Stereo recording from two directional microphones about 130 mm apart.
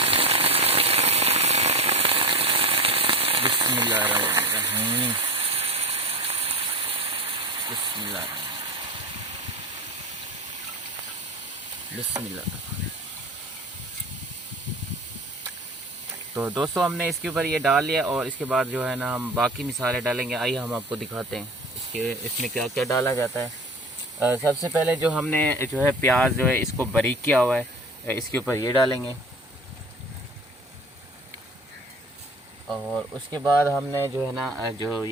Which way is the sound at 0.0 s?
50° right (ahead or behind).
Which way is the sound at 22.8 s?
25° left (ahead or behind).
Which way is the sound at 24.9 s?
5° right (ahead or behind).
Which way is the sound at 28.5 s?
25° left (ahead or behind).